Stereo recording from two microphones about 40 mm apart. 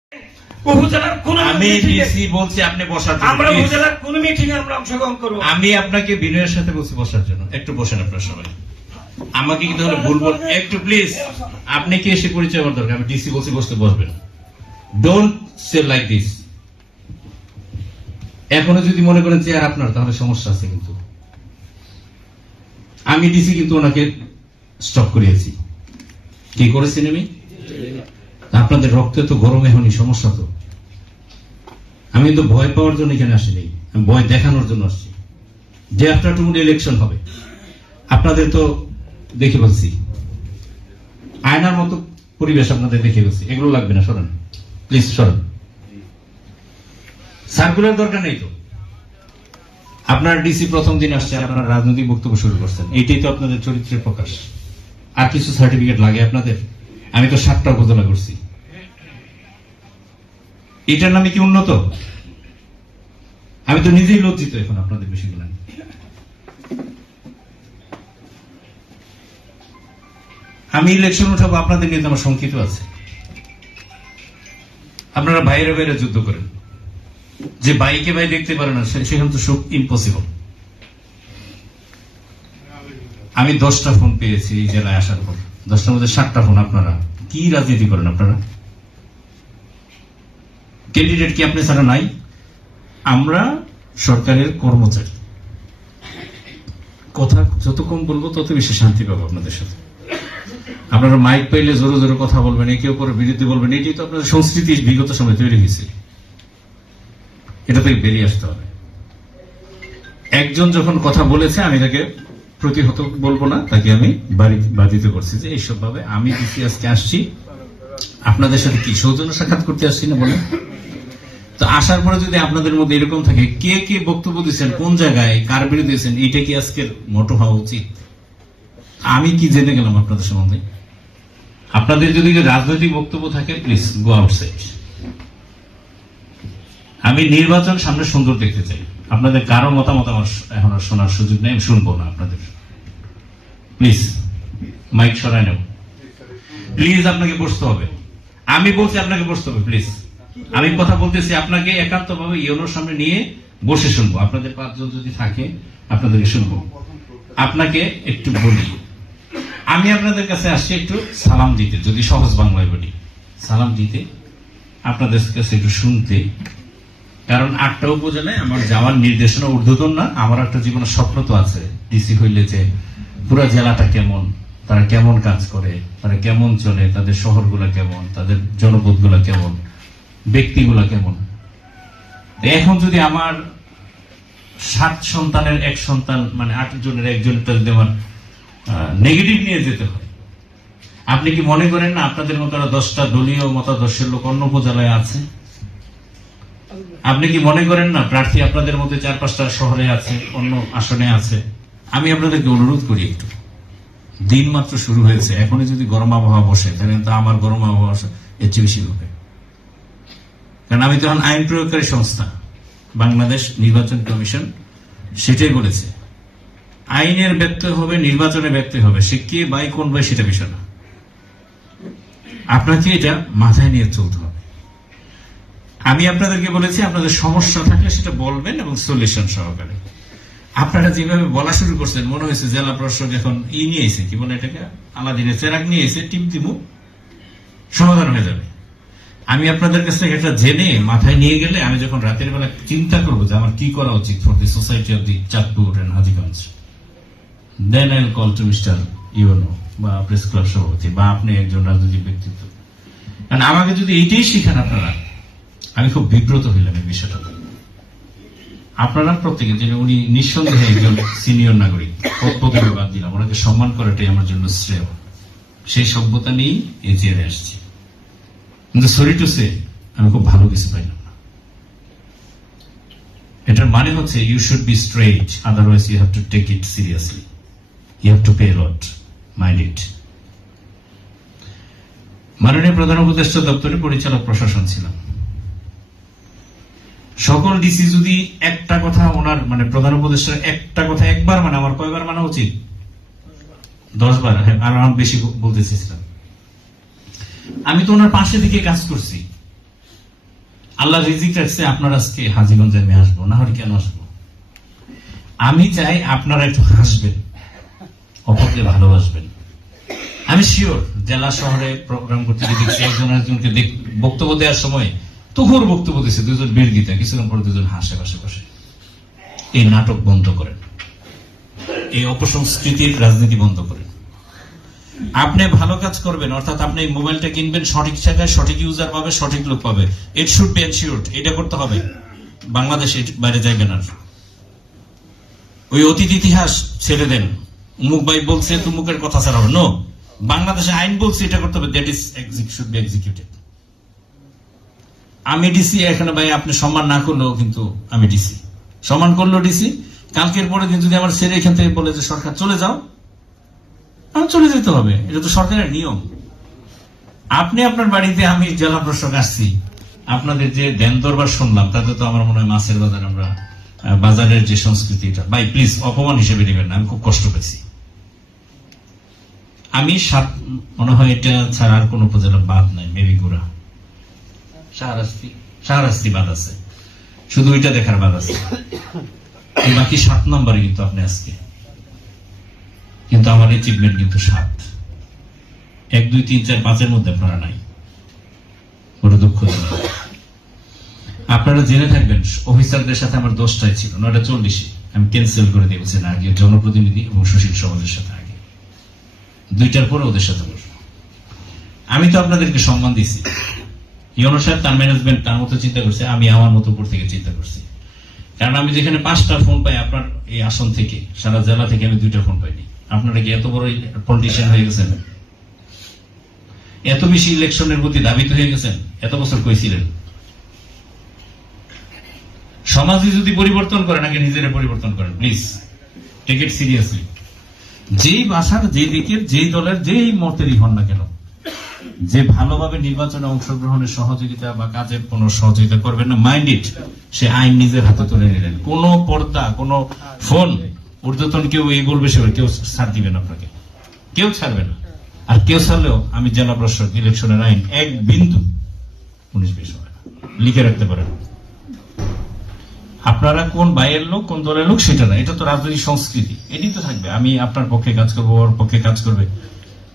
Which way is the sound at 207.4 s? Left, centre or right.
Centre.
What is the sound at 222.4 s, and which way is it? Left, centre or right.
A man's voice, right.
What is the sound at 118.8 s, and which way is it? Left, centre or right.
A man's voice, centre.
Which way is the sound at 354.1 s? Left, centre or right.
Centre.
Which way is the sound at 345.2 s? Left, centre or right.
Centre.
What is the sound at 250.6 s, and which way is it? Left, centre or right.
A man's voice, right.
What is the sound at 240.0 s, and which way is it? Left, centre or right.
Speech, centre.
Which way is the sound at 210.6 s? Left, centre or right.
Centre.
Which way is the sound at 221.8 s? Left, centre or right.
Centre.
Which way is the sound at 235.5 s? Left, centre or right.
Centre.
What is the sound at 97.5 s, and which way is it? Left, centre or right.
A man's voice, right.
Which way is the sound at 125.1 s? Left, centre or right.
Centre.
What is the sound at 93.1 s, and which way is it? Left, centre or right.
A man's voice, centre.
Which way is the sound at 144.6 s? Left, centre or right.
Centre.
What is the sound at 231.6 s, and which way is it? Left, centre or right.
A man's voice, centre.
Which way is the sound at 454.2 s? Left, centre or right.
Centre.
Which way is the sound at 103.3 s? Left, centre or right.
Centre.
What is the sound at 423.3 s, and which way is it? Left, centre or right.
A man's voice, centre.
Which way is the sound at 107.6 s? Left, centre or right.
Centre.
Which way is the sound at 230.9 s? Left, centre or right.
Right.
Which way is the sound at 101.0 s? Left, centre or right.
Centre.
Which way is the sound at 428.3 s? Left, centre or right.
Centre.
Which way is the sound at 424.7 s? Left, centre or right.
Centre.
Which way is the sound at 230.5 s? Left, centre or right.
Centre.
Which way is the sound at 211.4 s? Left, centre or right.
Right.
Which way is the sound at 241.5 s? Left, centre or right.
Right.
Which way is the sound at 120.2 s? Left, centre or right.
Centre.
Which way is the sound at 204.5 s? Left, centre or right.
Right.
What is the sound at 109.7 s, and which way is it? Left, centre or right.
Music, centre.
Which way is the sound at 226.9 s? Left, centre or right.
Right.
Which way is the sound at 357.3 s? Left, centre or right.
Centre.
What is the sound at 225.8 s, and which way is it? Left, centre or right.
A man's voice, centre.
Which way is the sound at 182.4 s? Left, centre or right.
Centre.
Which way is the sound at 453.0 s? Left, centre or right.
Centre.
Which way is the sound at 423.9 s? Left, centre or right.
Right.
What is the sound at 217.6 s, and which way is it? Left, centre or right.
A man's voice, right.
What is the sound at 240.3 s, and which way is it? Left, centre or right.
A man's voice, centre.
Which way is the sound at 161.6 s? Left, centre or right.
Centre.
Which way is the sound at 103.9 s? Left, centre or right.
Centre.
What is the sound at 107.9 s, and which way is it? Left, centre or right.
A man's voice, centre.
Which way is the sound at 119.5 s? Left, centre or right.
Centre.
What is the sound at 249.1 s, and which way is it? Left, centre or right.
A man's voice, centre.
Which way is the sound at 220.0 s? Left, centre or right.
Centre.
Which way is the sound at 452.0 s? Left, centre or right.
Centre.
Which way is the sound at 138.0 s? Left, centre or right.
Centre.